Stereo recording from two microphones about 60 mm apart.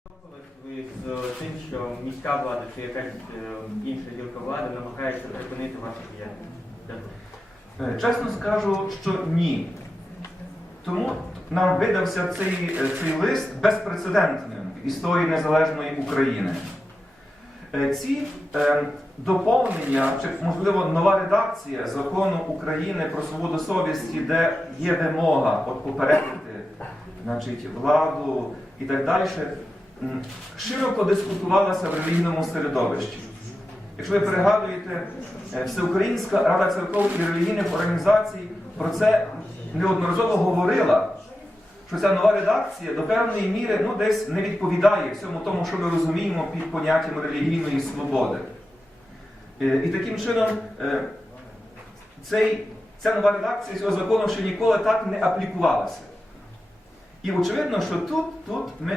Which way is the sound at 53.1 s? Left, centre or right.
Centre.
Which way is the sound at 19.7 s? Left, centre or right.
Right.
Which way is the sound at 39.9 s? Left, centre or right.
Centre.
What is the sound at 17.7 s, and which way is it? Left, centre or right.
A man's voice, centre.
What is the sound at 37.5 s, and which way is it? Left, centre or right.
Speech, centre.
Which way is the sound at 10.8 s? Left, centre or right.
Centre.